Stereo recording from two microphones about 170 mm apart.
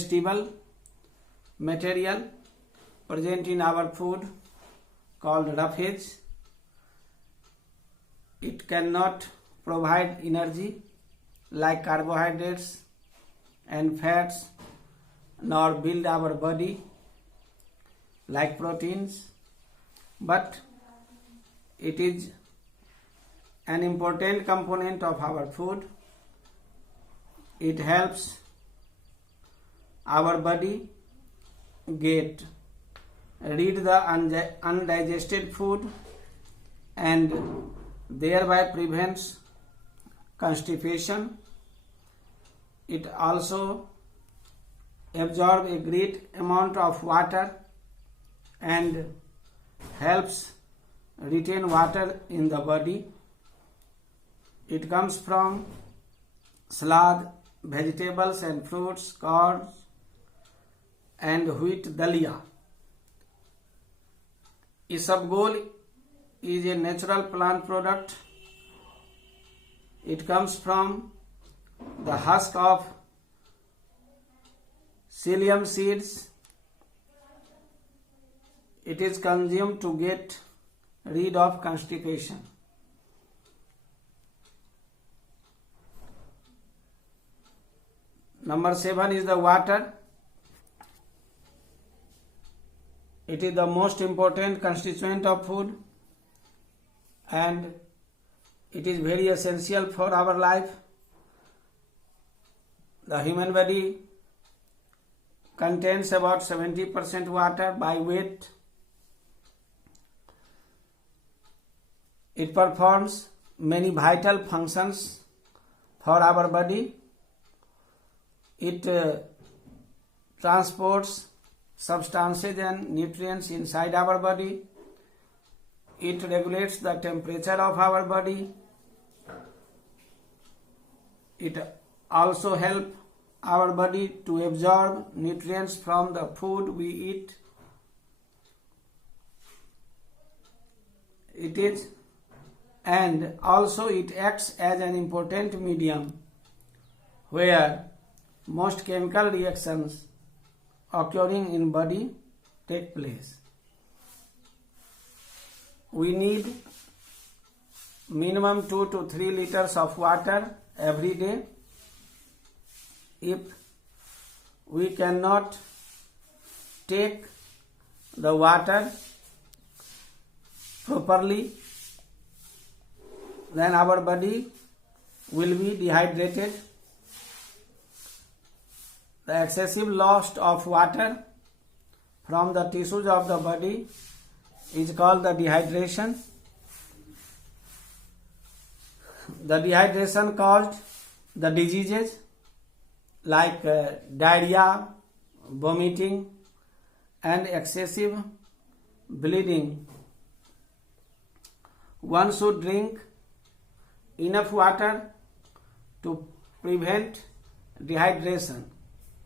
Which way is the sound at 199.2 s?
15° right (ahead or behind).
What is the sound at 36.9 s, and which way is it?
A woman's voice, 20° right (ahead or behind).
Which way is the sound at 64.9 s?
10° right (ahead or behind).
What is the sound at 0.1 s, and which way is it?
Speech, 15° right (ahead or behind).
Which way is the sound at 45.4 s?
20° right (ahead or behind).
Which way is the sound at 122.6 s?
35° right (ahead or behind).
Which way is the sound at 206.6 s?
10° right (ahead or behind).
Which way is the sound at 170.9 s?
20° right (ahead or behind).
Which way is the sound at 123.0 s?
15° right (ahead or behind).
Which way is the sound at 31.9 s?
20° right (ahead or behind).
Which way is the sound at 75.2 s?
15° right (ahead or behind).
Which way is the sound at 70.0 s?
15° right (ahead or behind).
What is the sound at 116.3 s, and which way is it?
Speech, 20° right (ahead or behind).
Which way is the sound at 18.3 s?
15° right (ahead or behind).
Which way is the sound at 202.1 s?
15° right (ahead or behind).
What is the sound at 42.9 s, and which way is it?
Speech, 25° right (ahead or behind).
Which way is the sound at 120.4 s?
20° right (ahead or behind).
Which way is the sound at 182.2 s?
20° right (ahead or behind).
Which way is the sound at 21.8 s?
15° right (ahead or behind).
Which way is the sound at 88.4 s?
15° right (ahead or behind).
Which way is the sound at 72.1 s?
15° right (ahead or behind).